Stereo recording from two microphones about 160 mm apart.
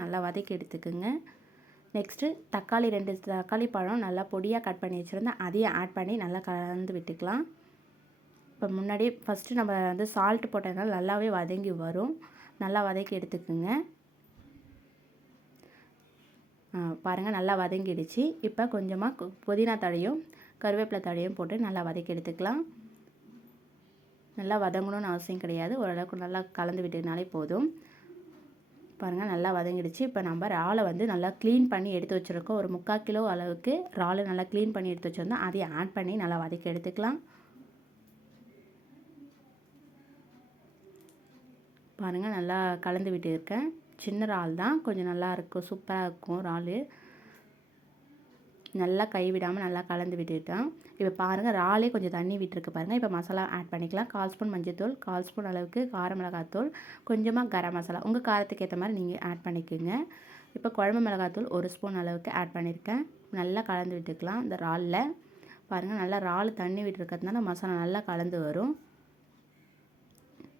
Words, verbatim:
நல்லா வதக்கி எடுத்துக்குங்க. நெக்ஸ்ட்டு தக்காளி ரெண்டு தக்காளி பழம் நல்லா பொடியாக கட் பண்ணி வச்சுருந்தேன், அதையும் ஆட் பண்ணி நல்லா கலந்து விட்டுக்கலாம். இப்போ முன்னாடியே ஃபஸ்ட்டு நம்ம வந்து சால்ட் போட்டதுனால நல்லாவே வதங்கி வரும். நல்லா வதக்கி எடுத்துக்குங்க. பாருங்கள் நல்லா வதங்கிடுச்சு. இப்போ கொஞ்சமாக புதினா தழையும் கருவேப்பிலை தழையும் போட்டு நல்லா வதக்கி எடுத்துக்கலாம். நல்லா வதங்கணும்னு அவசியம் கிடையாது, ஓரளவுக்கு நல்லா கலந்து விட்டுனாலே போதும். பாருங்கள் நல்லா வதங்கிடுச்சு. இப்போ நம்ம இறாலை வந்து நல்லா க்ளீன் பண்ணி எடுத்து வச்சுருக்கோம். ஒரு முக்கால் கிலோ அளவுக்கு இறாலை நல்லா க்ளீன் பண்ணி எடுத்து வச்சுருந்தோம், அதையும் ஆட் பண்ணி நல்லா வதக்கி எடுத்துக்கலாம். பாருங்கள் நல்லா கலந்து விட்டு இருக்கேன். சின்ன இறால் தான், கொஞ்சம் நல்லா இருக்கும், சூப்பராக இருக்கும் இறால். நல்லா கைவிடாமல் நல்லா கலந்து விட்டுட்டேன். இப்போ பாருங்கள் இறாலே கொஞ்சம் தண்ணி விட்டுருக்கு பாருங்கள். இப்போ மசாலா ஆட் பண்ணிக்கலாம். கால் ஸ்பூன் மஞ்சள்தூள், கால் ஸ்பூன் அளவுக்கு கார மிளகாத்தூள், கொஞ்சமாக கரம் மசாலா உங்கள் காரத்துக்கு ஏற்ற மாதிரி நீங்கள் ஆட் பண்ணிக்கோங்க. இப்போ குழம்பு மிளகாத்தூள் ஒரு ஸ்பூன் அளவுக்கு ஆட் பண்ணியிருக்கேன். நல்லா கலந்து விட்டுக்கலாம். இந்த இறாலில் பாருங்கள் நல்லா இறால் தண்ணி விட்டுருக்கிறதுனால மசாலா நல்லா கலந்து வரும்.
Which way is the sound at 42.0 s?
10° right (ahead or behind).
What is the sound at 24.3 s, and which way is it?
A woman's voice, 15° right (ahead or behind).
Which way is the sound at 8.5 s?
10° right (ahead or behind).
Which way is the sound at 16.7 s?
15° right (ahead or behind).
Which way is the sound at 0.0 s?
15° right (ahead or behind).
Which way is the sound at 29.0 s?
15° right (ahead or behind).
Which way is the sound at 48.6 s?
10° right (ahead or behind).